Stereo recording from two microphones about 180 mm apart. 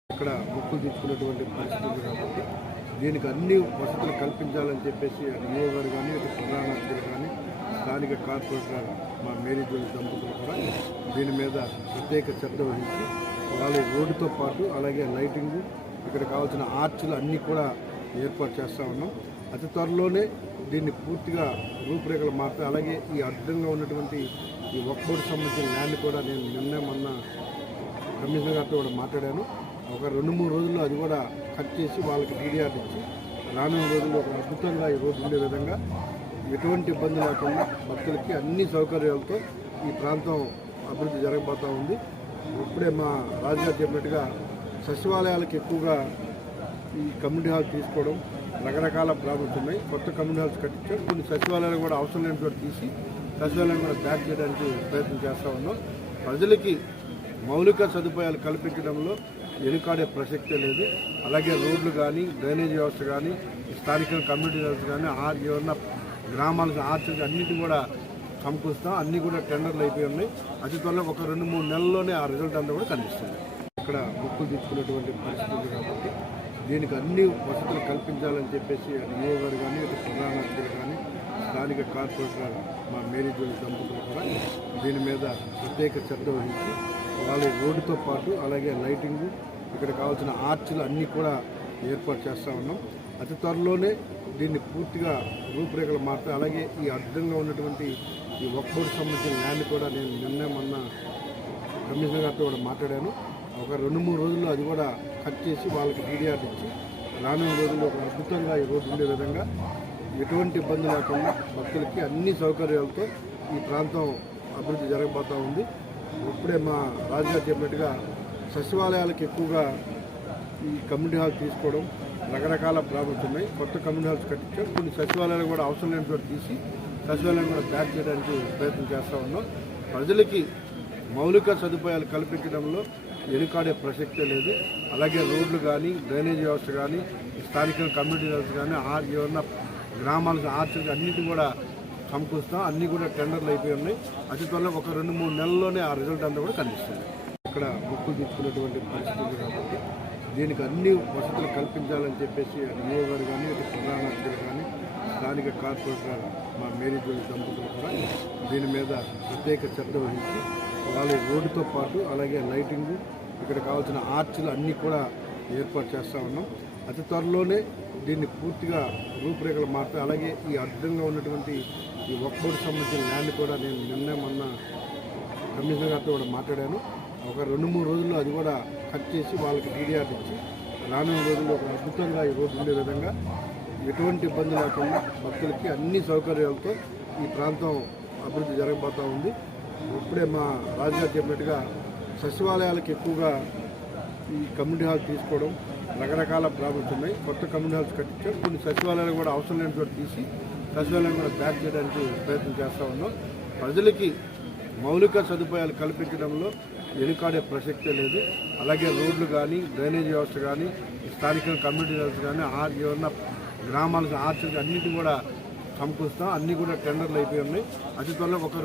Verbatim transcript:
ఇక్కడ మొక్కులు తీసుకునేటువంటి పరిస్థితి కాబట్టి దీనికి అన్ని వసతులు కల్పించాలని చెప్పేసి నియో గారు కానీ ప్రధాన అధికారులు కానీ స్థానిక కార్పొరేటర్ మా మేరీజోలి దంపతులు కూడా దీని మీద ప్రత్యేక శ్రద్ధ వహించి వాళ్ళ రోడ్డుతో పాటు అలాగే లైటింగ్ ఇక్కడ కావాల్సిన ఆర్చ్లు అన్నీ కూడా ఏర్పాటు చేస్తూ ఉన్నాం. అతి త్వరలోనే దీన్ని పూర్తిగా రూపురేఖలు మారుతాయి. అలాగే ఈ అడ్డంగా ఉన్నటువంటి ఈ వక్ఫ్ సంబంధించిన ల్యాండ్ కూడా నేను నిన్న మొన్న కమిషనర్ గారితో కూడా మాట్లాడాను. ఒక రెండు మూడు రోజుల్లో అది కూడా కట్ చేసి వాళ్ళకి టీడీఆర్ ఇచ్చి రానున్న రోజుల్లో ఒక అద్భుతంగా ఈ రోడ్డు ఉండే విధంగా ఎటువంటి ఇబ్బంది లేకుండా భక్తులకి అన్ని సౌకర్యాలతో ఈ ప్రాంతం అభివృద్ధి జరగబోతూ ఉంది. ఇప్పుడే మా రాజుగారు చెప్పినట్టుగా సచివాలయాలకు ఎక్కువగా ఈ కమ్యూనిటీ హాల్ తీసుకోవడం రకరకాల ప్రాబ్లమ్స్ ఉన్నాయి. కొత్త కమ్యూనిటీ హాల్స్ కట్టించారు. కొన్ని సచివాలయాలు కూడా అవసరం లేని చోట తీసి సచివాలయాన్ని కూడా బ్యాక్ చేయడానికి ప్రయత్నం చేస్తూ ఉన్నాం. ప్రజలకి మౌలిక సదుపాయాలు కల్పించడంలో వెనుకాడే ప్రసక్తే లేదు. అలాగే రోడ్లు కానీ డ్రైనేజ్ వ్యవస్థ కానీ స్థానిక కమ్యూనిటీ వ్యవస్థ కానీ ఆ ఏమన్నా గ్రామాలకు ఆర్చర్స్ అన్నిటి కూడా సమకూరుస్తాం. అన్నీ కూడా టెండర్లు అయిపోయి ఉన్నాయి. అతి త్వరలో ఒక రెండు మూడు నెలల్లోనే ఆ రిజల్ట్ అంతా కూడా కనిపిస్తుంది. ఇక్కడ మొక్కులు తీసుకునేటువంటి పరిస్థితి కాబట్టి దీనికి అన్ని వసతులు కల్పించాలని చెప్పేసి నియో గారు కానీ ప్రధాన అధికారులు కానీ స్థానిక కార్పొరేటర్ మా మేరీజోలి దంపతులు కూడా దీని మీద ప్రత్యేక శ్రద్ధ వహించి వాళ్ళ రోడ్డుతో పాటు అలాగే లైటింగ్ ఇక్కడ కావాల్సిన ఆర్చ్లు అన్నీ కూడా ఏర్పాటు చేస్తూ ఉన్నాం. అతి త్వరలోనే దీన్ని పూర్తిగా రూపురేఖలు మారుతాయి. అలాగే ఈ అడ్డంగా ఉన్నటువంటి ఈ వక్ఫ్ సంబంధించిన ల్యాండ్ కూడా నేను నిన్న మొన్న కమిషనర్ గారితో కూడా మాట్లాడాను. ఒక రెండు మూడు రోజుల్లో అది కూడా కట్ చేసి వాళ్ళకి టీడీఆర్ ఇచ్చి రానున్న రోజుల్లో ఒక అద్భుతంగా ఈ రోడ్డు ఉండే విధంగా ఎటువంటి ఇబ్బంది లేకుండా భక్తులకి అన్ని సౌకర్యాలతో ఈ ప్రాంతం అభివృద్ధి జరగబోతూ ఉంది. ఇప్పుడే మా రాజుగారు చెప్పినట్టుగా సచివాలయాలకు ఎక్కువగా ఈ కమ్యూనిటీ హాల్ తీసుకోవడం రకరకాల ప్రాబ్లమ్స్ ఉన్నాయి. కొత్త కమ్యూనిటీ హాల్స్ కట్టించారు. కొన్ని సచివాలయాలు కూడా అవసరం లేని చోట తీసి సచివాలయాన్ని కూడా బ్యాక్ చేయడానికి ప్రయత్నం చేస్తూ ఉన్నాం. ప్రజలకి మౌలిక సదుపాయాలు కల్పించడంలో వెనుకాడే ప్రసక్తే లేదు. అలాగే రోడ్లు కానీ డ్రైనేజ్ వ్యవస్థ కానీ స్థానిక కమ్యూనిటీ వ్యవస్థ కానీ ఆ ఏమన్నా గ్రామాలకు ఆర్చర్స్ అన్నిటి కూడా సమకూరుస్తాం. అన్నీ కూడా టెండర్లు అయిపోయి ఉన్నాయి. అతి త్వరలో ఒక రెండు మూడు నెలల్లోనే ఆ రిజల్ట్ అంతా కూడా కనిపిస్తుంది. ఇక్కడ మొక్కులు తీసుకునేటువంటి పరిస్థితి కాబట్టి దీనికి అన్ని వసతులు కల్పించాలని చెప్పేసి నియో గారు కానీ ప్రధాన అధికారులు కానీ స్థానిక కార్పొరేటర్ మా మేరీజోలి దంపతులు కూడా దీని మీద ప్రత్యేక శ్రద్ధ వహించి వాళ్ళ రోడ్డుతో పాటు అలాగే లైటింగ్ ఇక్కడ కావాల్సిన ఆర్చ్లు అన్నీ కూడా ఏర్పాటు చేస్తూ ఉన్నాం. అతి త్వరలోనే దీన్ని పూర్తిగా రూపురేఖలు మారుతాయి. అలాగే ఈ అడ్డంగా ఉన్నటువంటి ఈ వక్ఫ్ సంబంధించిన ల్యాండ్ కూడా నేను నిన్న మొన్న కమిషనర్ గారితో కూడా మాట్లాడాను. ఒక రెండు మూడు రోజుల్లో అది కూడా కట్ చేసి వాళ్ళకి టీడీఆర్ ఇచ్చి రానున్న రోజుల్లో ఒక అద్భుతంగా ఈ రోడ్డు ఉండే విధంగా ఎటువంటి ఇబ్బంది లేకుండా భక్తులకి అన్ని సౌకర్యాలతో ఈ ప్రాంతం అభివృద్ధి జరగబోతూ ఉంది. ఇప్పుడే మా రాజుగారు చెప్పినట్టుగా సచివాలయాలకు ఎక్కువగా ఈ కమ్యూనిటీ హాల్ తీసుకోవడం రకరకాల ప్రాబ్లమ్స్ ఉన్నాయి. కొత్త కమ్యూనిటీ హాల్స్ కట్టించారు. కొన్ని సచివాలయాలు కూడా అవసరం లేని చోట తీసి సచివాలయాన్ని కూడా బ్యాక్ చేయడానికి ప్రయత్నం చేస్తూ ఉన్నాం. ప్రజలకి మౌలిక సదుపాయాలు కల్పించడంలో వెనుకాడే ప్రసక్తే లేదు. అలాగే రోడ్లు కానీ డ్రైనేజ్ వ్యవస్థ కానీ స్థానిక కమ్యూనిటీ వ్యవస్థ కానీ ఆ ఏమన్నా గ్రామాలకు ఆర్చర్స్ అన్నిటి కూడా సమకూరుస్తాం. అన్నీ కూడా టెండర్లు అయిపోయి ఉన్నాయి. అతి త్వరలో ఒక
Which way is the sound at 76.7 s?
15° left (ahead or behind).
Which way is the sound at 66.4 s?
5° left (ahead or behind).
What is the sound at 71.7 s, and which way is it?
Speech, 5° left (ahead or behind).